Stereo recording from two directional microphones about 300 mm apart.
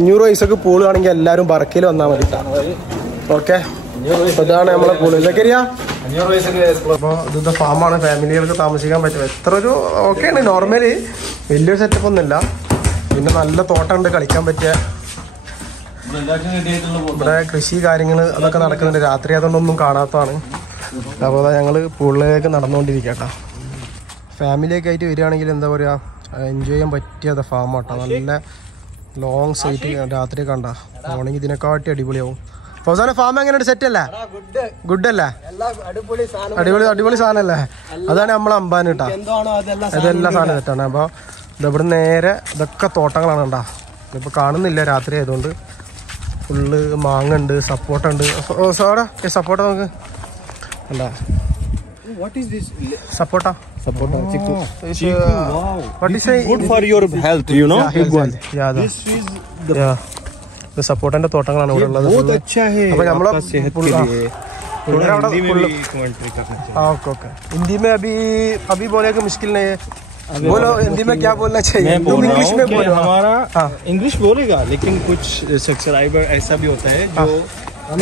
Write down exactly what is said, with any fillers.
അഞ്ഞൂറ് പൈസക്ക് പൂള് ആണെങ്കിൽ എല്ലാവരും ബർക്കയിൽ വന്നാൽ മതി. ഓക്കെ, ഇതാണ് നമ്മളെ പൂള്. ഇതൊക്കെ അപ്പോൾ ഇന്നത്തെ ഫാമാണ്, ഫാമിലികൾക്ക് താമസിക്കാൻ പറ്റും. എത്ര ഒരു ഓക്കെയാണ്, നോർമലി വലിയൊരു സെറ്റപ്പ് ഒന്നുമില്ല. പിന്നെ നല്ല തോട്ടമുണ്ട്, കളിക്കാൻ പറ്റിയ ഇവിടെ കൃഷി കാര്യങ്ങൾ അതൊക്കെ നടക്കുന്നുണ്ട്. രാത്രി അതുകൊണ്ടൊന്നും കാണാത്തതാണ്. അപ്പോൾ ഞങ്ങൾ പൂളിലേക്ക് നടന്നുകൊണ്ടിരിക്കുക കേട്ടോ. ഫാമിലിയൊക്കെ ആയിട്ട് വരികയാണെങ്കിൽ എന്താ പറയുക, എൻജോയ് ചെയ്യാൻ പറ്റിയത് ഫാമാട്ടോ. നല്ല ലോങ് സൈറ്റ് രാത്രി കണ്ട മോർണിംഗ് ഇതിനെക്കാട്ടി അടിപൊളിയാവും. അവസാനം ഫാം എങ്ങനെയുണ്ട്? സെറ്റ് അല്ലേ? ഗുഡ് അല്ലേ? അടിപൊളി അടിപൊളി സാധനമല്ലേ? അതാണ് നമ്മളെ അമ്പാൻ കേട്ടോ. അതെല്ലാം സാധനം സെറ്റാണ്. അപ്പോൾ ഇതിവിടെ നേരെ ഇതൊക്കെ തോട്ടങ്ങളാണ് കേട്ടോ. ഇതിപ്പോൾ കാണുന്നില്ല രാത്രി ആയതുകൊണ്ട്. ഫുള്ള് മാങ്ങ ഉണ്ട്, സപ്പോർട്ട ഉണ്ട്. സപ്പോർട്ട നോക്ക് അല്ല, സപ്പോർട്ട സപ്പോർട്ട chiku chiku wow what is it good for your health you know big one yeah this is the yeah the support and തോട്ടങ്ങളാണ് ഇവിടെ ഉള്ളത്. बहुत अच्छा है അപ്പോൾ നമ്മൾ सेहत के लिए थोड़ा हिंदी में भी कमेंट्री करना चाहिए. हां ओके ओके हिंदी में अभी अभी बोलने का मुश्किल नहीं है. बोलो हिंदी में क्या बोलना चाहिए? तुम इंग्लिश में बोलो. हमारा इंग्लिश बोलेगा लेकिन कुछ सब्सक्राइबर ऐसा भी होता है जो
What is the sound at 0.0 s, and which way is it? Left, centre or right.
A man's voice, centre.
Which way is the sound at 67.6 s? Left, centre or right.
Centre.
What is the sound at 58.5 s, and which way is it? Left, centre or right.
A man's voice, centre.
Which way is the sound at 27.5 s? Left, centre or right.
Right.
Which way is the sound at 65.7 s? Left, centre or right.
Right.